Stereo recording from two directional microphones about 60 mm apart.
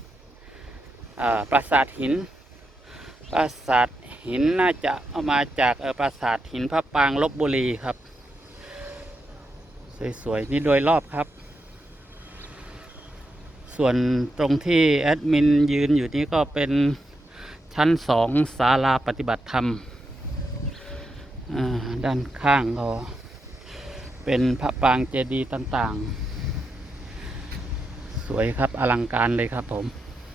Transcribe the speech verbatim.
ปราสาทหินปราสาทหินน่าจะเอามาจากปราสาทหินพระปรางลพบุรีครับสวยๆนี่โดยรอบครับส่วนตรงที่แอดมินยืนอยู่นี้ก็เป็นชั้นสองศาลาปฏิบัติธรรมด้านข้างก็เป็นพระปรางเจดีย์ต่างๆสวยครับอลังการเลยครับผม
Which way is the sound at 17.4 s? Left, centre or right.
Centre.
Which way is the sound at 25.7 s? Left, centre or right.
Centre.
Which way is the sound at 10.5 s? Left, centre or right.
Right.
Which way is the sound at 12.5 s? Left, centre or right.
Centre.